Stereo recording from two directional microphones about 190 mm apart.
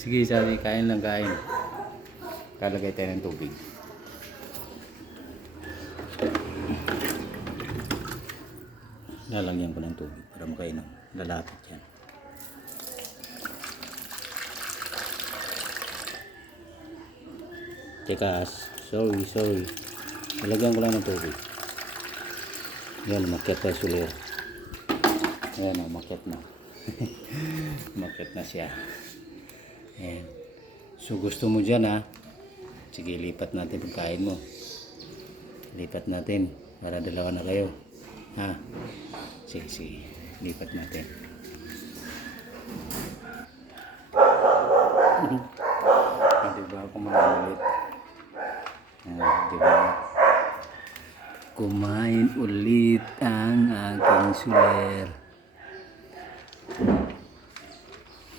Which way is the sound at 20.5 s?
30° left (ahead or behind).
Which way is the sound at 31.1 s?
40° left (ahead or behind).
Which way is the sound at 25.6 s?
20° left (ahead or behind).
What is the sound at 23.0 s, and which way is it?
Speech, 30° left (ahead or behind).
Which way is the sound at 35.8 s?
45° left (ahead or behind).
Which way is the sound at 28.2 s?
30° left (ahead or behind).